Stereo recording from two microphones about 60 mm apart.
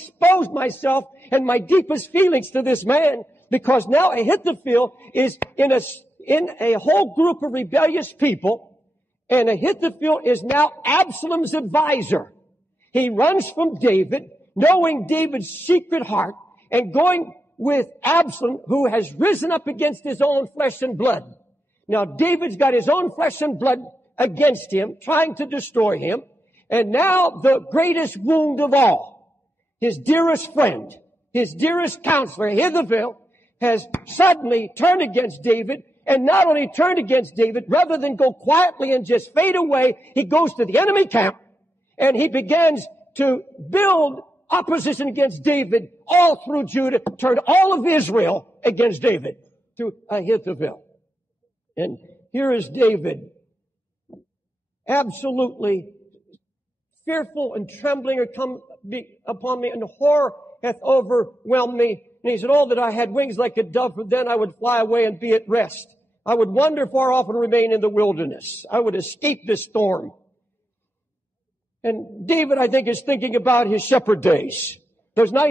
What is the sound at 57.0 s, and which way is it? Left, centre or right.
A man's voice, left.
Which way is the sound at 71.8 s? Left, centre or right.
Left.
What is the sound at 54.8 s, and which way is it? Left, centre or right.
A man's voice, left.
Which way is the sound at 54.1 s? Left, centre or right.
Left.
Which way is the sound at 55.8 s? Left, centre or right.
Left.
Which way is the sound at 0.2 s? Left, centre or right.
Left.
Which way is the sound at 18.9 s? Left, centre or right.
Left.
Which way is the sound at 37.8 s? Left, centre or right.
Left.